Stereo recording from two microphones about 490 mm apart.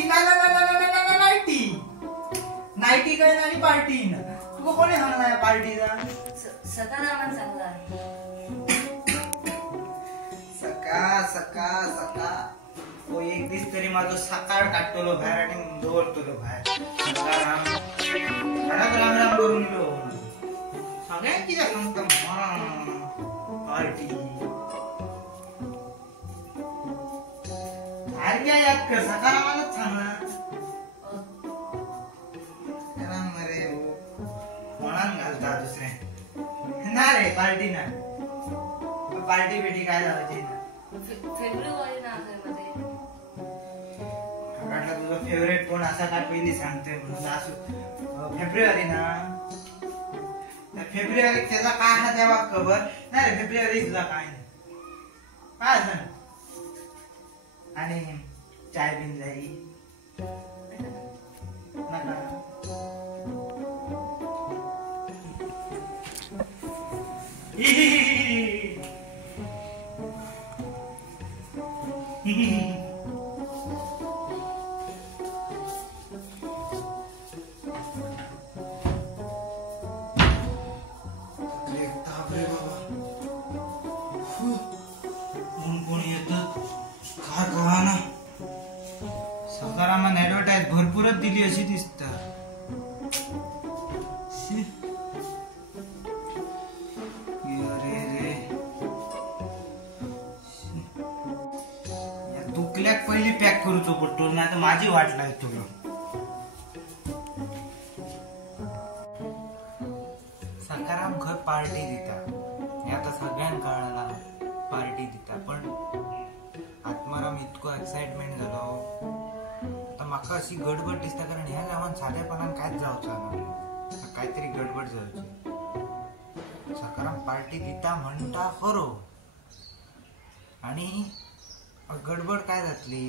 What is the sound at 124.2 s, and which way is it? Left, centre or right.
Speech, left.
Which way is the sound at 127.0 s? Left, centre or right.
Left.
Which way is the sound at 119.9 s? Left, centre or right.
Left.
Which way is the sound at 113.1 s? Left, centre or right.
Left.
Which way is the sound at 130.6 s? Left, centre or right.
Left.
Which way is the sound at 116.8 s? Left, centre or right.
Left.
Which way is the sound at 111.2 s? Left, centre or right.
Left.